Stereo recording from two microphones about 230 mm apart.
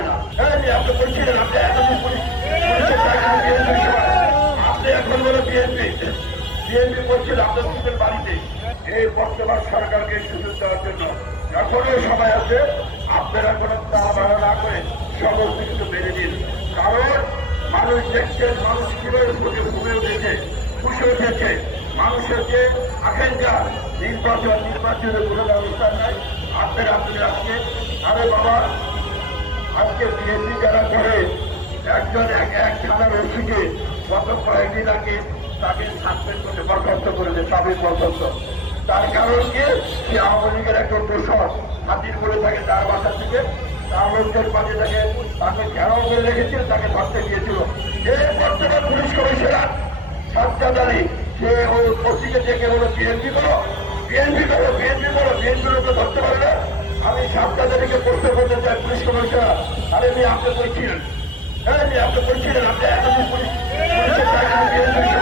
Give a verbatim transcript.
BNP করছিল আপনাদের বাড়িতে এই বর্তমান সরকারকে সুযোগ দেওয়ার জন্য এখনো সময় আছে। আপনারা কোনো তাড়াহুড়ো না করে সমস্ত কিছু মেনে দিন, কারণ মানুষ দেখছেন মানুষ কিভাবে ঘুরে উঠেছে, খুশি উঠেছে। মানুষের যে আকাঙ্ক্ষা নির্বাচন নির্বাচনের কোনো ব্যবস্থা নাই। আপনারা আপনাদের আজকে আরে বাবা আজকে বিএনপি যারা ধরে একজন এক থানার ওসিকে গত কয়েকদিন আগে তাকে সাসপেন্ড করতে বরখাস্ত করেছে, সাবেক বরখাস্ত। তার কারণ কি সে আওয়ামী লীগের একজন দোষর হাতির করে থাকে তার বাসা থেকে, তার লোকদের মাঝে তাকে তাকে ঘেরাও করে রেখেছিল, তাকে ধরতে গিয়েছিল। এই বর্তমান পুলিশ কমিশনার সাজ্জাদ আলী সে ও ওসিকে ডেকে বলো বিএনপি করো বিএনপি করো বিএনপি করো বিএনপি লোককে ধরতে পারবে। আমি সাজ্জাদ আলীকে প্রশ্ন করতে চাই পুলিশ কমিশনার, আরে আপনি আপনি বলছিলেন হ্যাঁ আপনি বলছিলেন আপনি এতদিন পুলিশ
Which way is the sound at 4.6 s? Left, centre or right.
Left.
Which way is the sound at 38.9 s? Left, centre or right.
Left.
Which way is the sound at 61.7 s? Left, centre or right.
Left.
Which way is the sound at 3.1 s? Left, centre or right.
Left.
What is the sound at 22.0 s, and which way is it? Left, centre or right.
A man's voice, left.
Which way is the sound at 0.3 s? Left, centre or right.
Left.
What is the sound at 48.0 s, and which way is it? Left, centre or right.
A man's voice, left.